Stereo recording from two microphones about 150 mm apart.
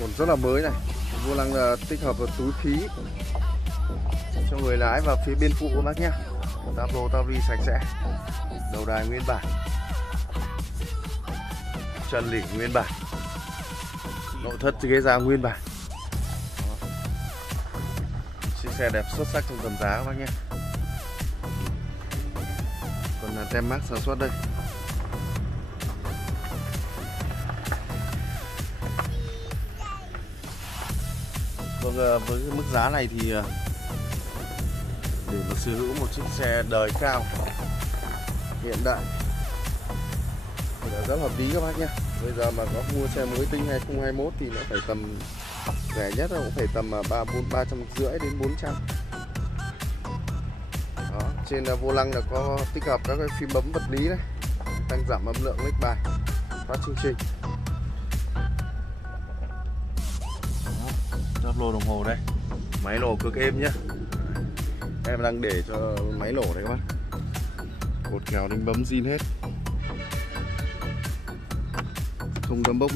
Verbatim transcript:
Còn rất là mới này, vô lăng tích hợp vào túi khí cho người lái và phía bên phụ các bác nhé. Táp lô táp ri sạch sẽ, đầu đài nguyên bản, trần lỉnh nguyên bản, nội thất ghế da nguyên bản. Chiếc xe đẹp xuất sắc trong tầm giá các bác nhé. Còn là tem mác sản xuất đây. Vâng, với cái mức giá này thì để mà sở hữu một chiếc xe đời cao hiện đại thì là rất hợp lý các bác nhé. Bây giờ mà có mua xe mới tinh hai không hai mốt thì nó phải tầm rẻ nhất là cũng phải tầm ba bốn ba trăm rưỡi đến bốn trăm. Đó, trên vô lăng là có tích hợp các cái phím bấm vật lý này, tăng giảm âm lượng lếch bài, phát chương trình. Táp lô đồng hồ đây, máy nổ cực êm nhá. Em đang để cho máy nổ đấy các bác. Cột kèo đinh bấm zin hết, không đâm bốc.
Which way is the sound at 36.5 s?
25° left (ahead or behind).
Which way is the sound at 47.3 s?
Centre (ahead or behind).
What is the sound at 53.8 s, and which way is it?
Speech, 20° left (ahead or behind).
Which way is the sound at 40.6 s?
Centre (ahead or behind).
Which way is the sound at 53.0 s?
Centre (ahead or behind).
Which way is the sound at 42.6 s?
Centre (ahead or behind).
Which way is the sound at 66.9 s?
Centre (ahead or behind).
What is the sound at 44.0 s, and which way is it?
Speech, 25° left (ahead or behind).